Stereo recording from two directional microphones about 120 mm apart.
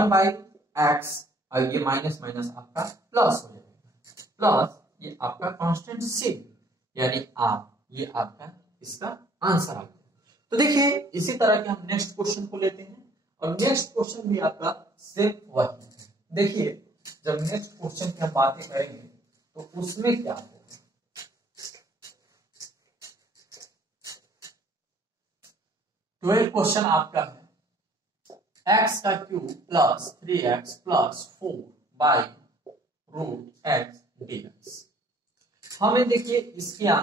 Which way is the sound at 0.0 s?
25° right (ahead or behind).